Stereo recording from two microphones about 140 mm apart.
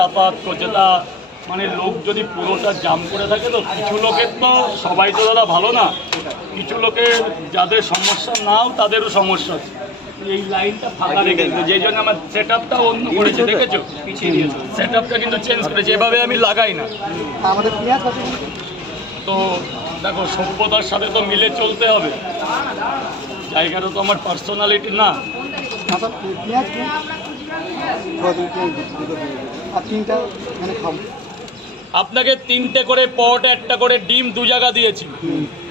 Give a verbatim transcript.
আপাত যেটা মানে লোক যদি পুরোটা জাম করে থাকে তো কিছু লোকের তো সবাই তো দাদা ভালো না, কিছু লোকের যাদের সমস্যা নাও তাদেরও সমস্যা আছে। এই লাইনটা ফাঁকা রেখেছে, যেই জন্য আমার সেট আপটা অন্য করেছে, দেখেছো পিছিয়ে দিয়েছে, সেট আপটা কিন্তু চেঞ্জ করেছে, এভাবে আমি লাগাই না। আমাদের তো দেখো সভ্যতার সাথে তো মিলে চলতে হবে, জায়গাটা তো আমার পার্সোনালিটি না। আপনাকে তিনটে করে পট, একটা করে ডিম দু জায়গা দিয়েছি।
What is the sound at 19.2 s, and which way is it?
A man's voice, 30° right (ahead or behind).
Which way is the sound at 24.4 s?
30° right (ahead or behind).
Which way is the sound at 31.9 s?
40° right (ahead or behind).